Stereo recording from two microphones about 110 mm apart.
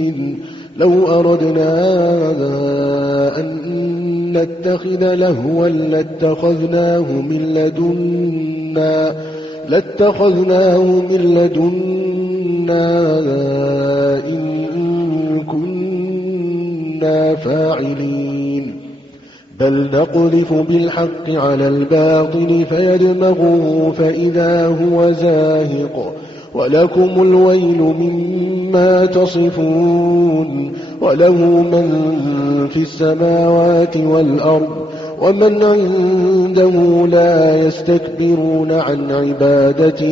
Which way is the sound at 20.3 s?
50° left (ahead or behind).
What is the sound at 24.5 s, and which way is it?
Mantra, 40° left (ahead or behind).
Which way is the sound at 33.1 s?
50° left (ahead or behind).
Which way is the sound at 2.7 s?
60° left (ahead or behind).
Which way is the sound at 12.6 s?
50° left (ahead or behind).